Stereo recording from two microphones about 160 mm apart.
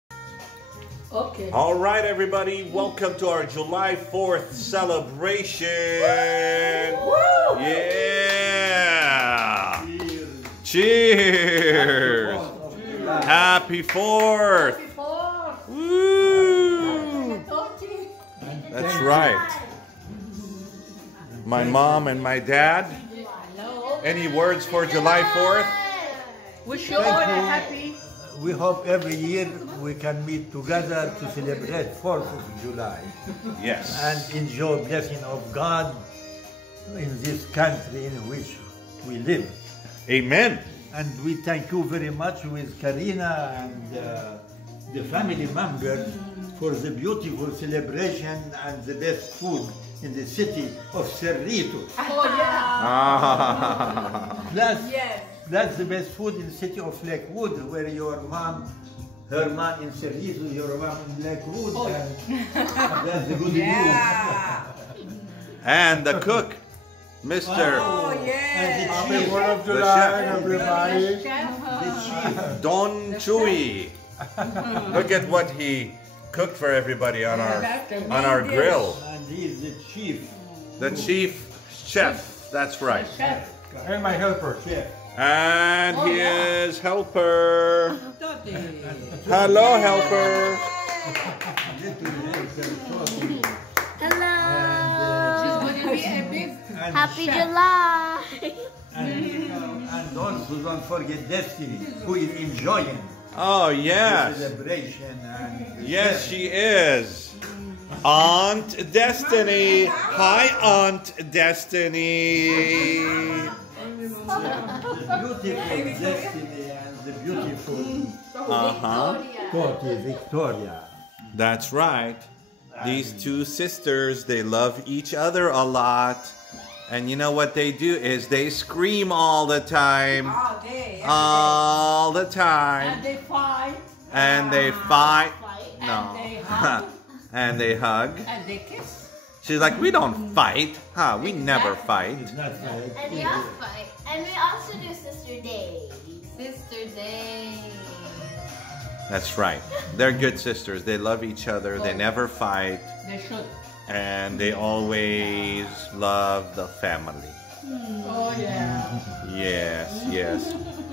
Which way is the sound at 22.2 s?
10° left (ahead or behind).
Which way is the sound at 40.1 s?
Centre (ahead or behind).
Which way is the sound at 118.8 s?
45° left (ahead or behind).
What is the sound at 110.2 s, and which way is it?
Speech, 45° left (ahead or behind).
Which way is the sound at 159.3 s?
10° left (ahead or behind).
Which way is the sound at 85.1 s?
Centre (ahead or behind).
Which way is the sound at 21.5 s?
30° left (ahead or behind).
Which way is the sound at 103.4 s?
10° right (ahead or behind).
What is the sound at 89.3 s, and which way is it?
Speech, 15° right (ahead or behind).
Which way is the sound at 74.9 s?
Centre (ahead or behind).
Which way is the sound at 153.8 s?
10° left (ahead or behind).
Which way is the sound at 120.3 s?
10° right (ahead or behind).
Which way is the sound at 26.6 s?
15° left (ahead or behind).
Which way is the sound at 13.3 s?
Centre (ahead or behind).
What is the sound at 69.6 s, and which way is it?
Speech, 10° left (ahead or behind).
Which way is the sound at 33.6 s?
5° right (ahead or behind).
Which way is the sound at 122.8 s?
30° left (ahead or behind).